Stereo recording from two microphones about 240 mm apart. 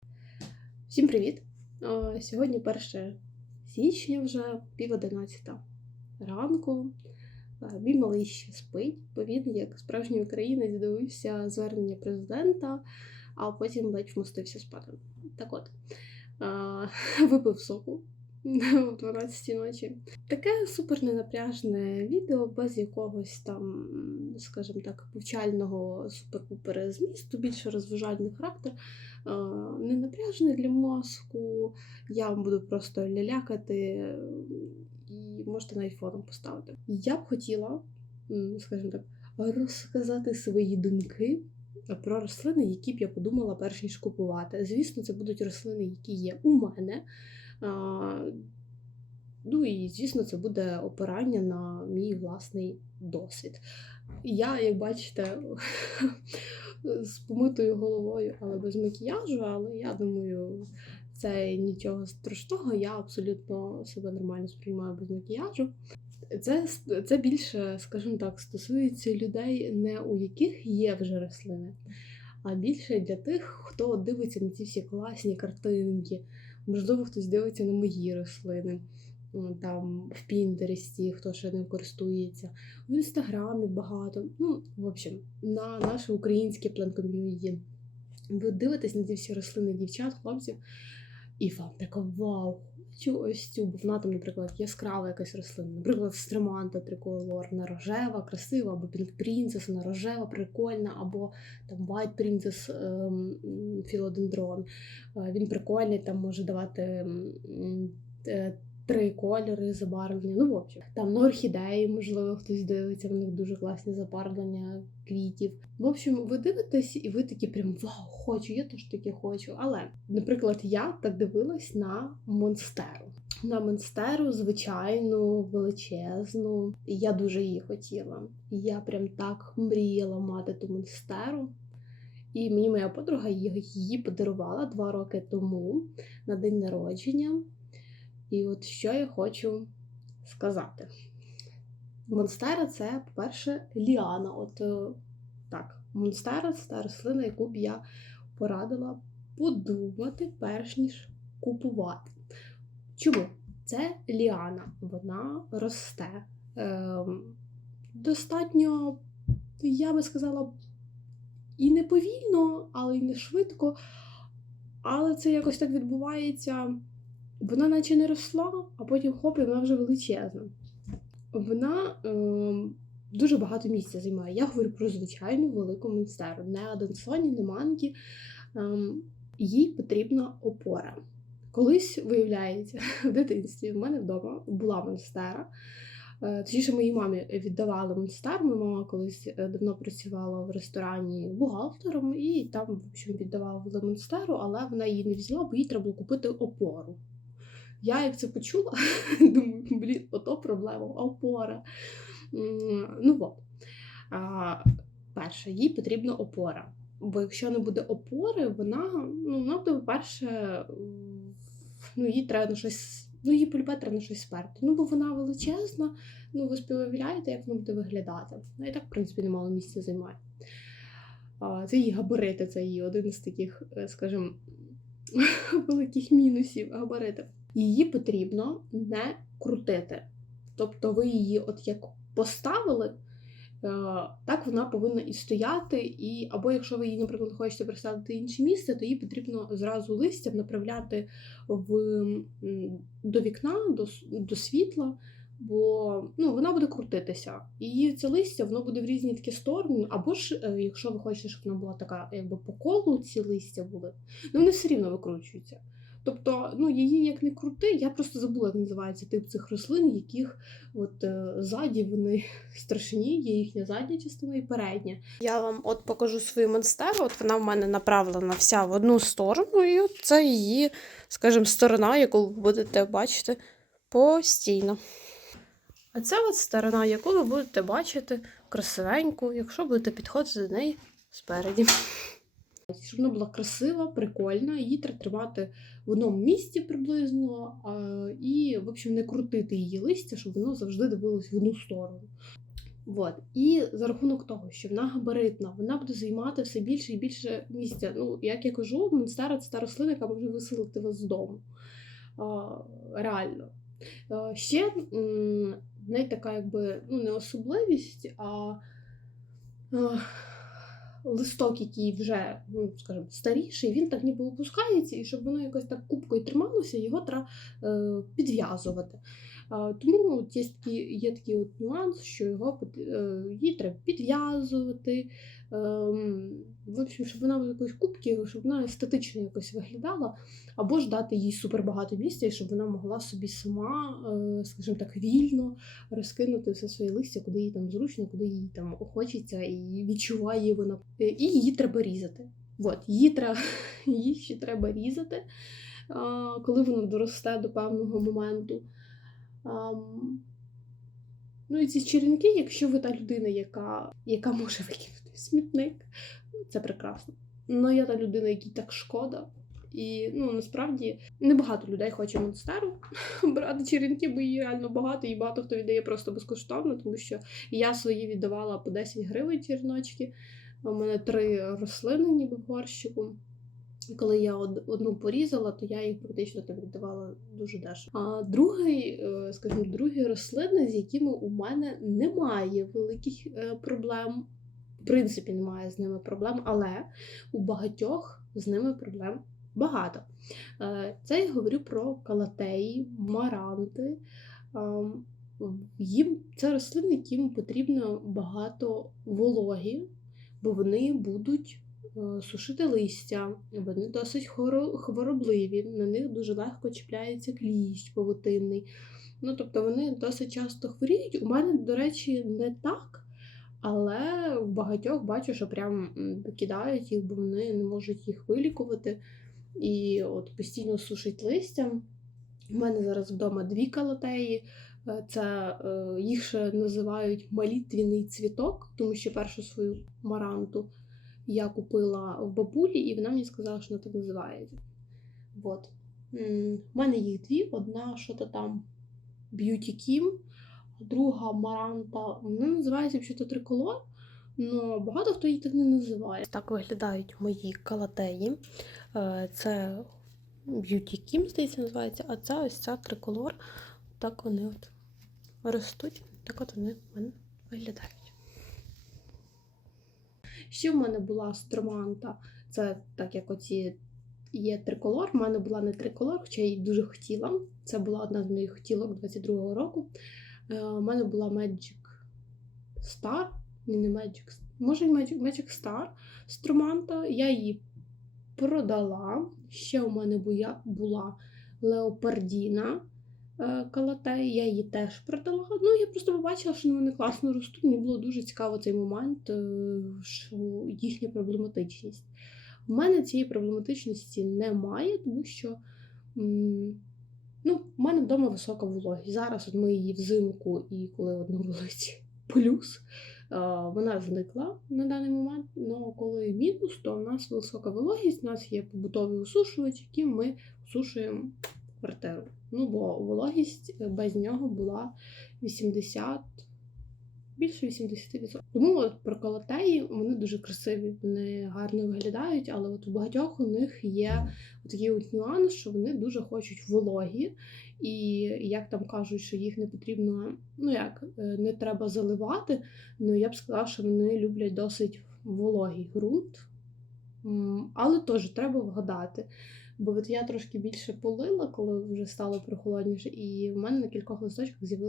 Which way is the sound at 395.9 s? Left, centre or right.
Centre.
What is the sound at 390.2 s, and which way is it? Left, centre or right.
Speech, centre.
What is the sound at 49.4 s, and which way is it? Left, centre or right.
Speech, centre.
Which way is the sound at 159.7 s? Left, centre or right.
Centre.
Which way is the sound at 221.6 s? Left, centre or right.
Centre.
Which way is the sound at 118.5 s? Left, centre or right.
Centre.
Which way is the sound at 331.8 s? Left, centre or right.
Centre.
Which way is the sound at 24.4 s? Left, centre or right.
Centre.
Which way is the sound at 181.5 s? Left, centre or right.
Centre.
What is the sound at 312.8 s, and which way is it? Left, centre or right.
Speech, centre.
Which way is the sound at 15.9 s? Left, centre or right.
Centre.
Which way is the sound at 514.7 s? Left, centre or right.
Centre.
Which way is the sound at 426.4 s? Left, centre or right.
Centre.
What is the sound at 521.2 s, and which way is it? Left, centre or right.
Speech, centre.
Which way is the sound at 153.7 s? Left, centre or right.
Centre.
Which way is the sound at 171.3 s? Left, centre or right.
Centre.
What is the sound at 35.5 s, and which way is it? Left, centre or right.
Speech, centre.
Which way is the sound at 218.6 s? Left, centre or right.
Centre.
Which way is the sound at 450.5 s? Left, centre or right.
Centre.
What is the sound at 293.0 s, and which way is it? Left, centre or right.
Speech, centre.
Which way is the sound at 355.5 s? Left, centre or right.
Centre.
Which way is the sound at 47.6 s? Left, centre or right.
Centre.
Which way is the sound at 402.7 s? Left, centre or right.
Centre.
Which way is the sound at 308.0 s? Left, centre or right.
Centre.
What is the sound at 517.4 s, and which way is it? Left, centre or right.
Speech, centre.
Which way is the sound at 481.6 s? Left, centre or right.
Centre.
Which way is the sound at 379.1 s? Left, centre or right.
Centre.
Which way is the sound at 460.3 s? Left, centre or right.
Centre.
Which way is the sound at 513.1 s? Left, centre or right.
Centre.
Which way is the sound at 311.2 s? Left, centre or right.
Centre.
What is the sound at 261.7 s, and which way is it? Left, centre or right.
Speech, centre.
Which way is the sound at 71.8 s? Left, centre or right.
Centre.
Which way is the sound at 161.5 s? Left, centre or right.
Centre.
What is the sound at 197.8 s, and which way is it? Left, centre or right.
Speech, centre.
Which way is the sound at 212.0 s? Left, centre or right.
Centre.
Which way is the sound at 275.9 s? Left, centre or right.
Centre.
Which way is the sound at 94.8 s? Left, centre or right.
Centre.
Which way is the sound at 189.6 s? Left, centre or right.
Centre.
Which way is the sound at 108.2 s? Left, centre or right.
Centre.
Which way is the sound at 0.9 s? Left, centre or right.
Centre.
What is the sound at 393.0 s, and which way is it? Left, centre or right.
Speech, centre.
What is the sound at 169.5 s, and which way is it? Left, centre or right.
Speech, centre.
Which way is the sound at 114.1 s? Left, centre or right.
Centre.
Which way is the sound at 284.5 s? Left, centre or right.
Centre.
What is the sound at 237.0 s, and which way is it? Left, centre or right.
Speech, centre.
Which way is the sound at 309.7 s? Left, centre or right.
Centre.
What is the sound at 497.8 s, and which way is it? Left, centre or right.
Speech, centre.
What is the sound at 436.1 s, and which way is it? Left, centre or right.
A woman's voice, centre.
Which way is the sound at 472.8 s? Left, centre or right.
Centre.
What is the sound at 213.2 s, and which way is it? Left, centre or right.
Speech, centre.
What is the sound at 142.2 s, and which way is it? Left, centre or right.
Speech, centre.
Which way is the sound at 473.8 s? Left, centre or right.
Centre.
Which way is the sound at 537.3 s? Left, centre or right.
Centre.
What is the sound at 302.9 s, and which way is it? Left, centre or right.
Speech, centre.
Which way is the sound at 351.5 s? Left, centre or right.
Centre.